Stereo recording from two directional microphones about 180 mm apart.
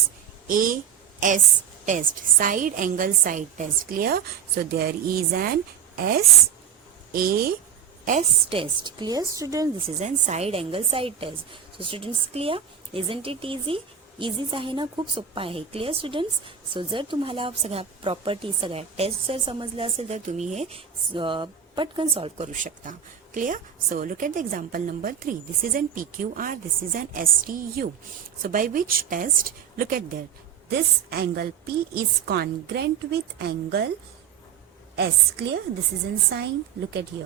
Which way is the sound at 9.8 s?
40° right (ahead or behind).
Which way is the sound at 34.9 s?
60° right (ahead or behind).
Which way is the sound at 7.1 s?
55° right (ahead or behind).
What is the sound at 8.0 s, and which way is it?
Speech, 40° right (ahead or behind).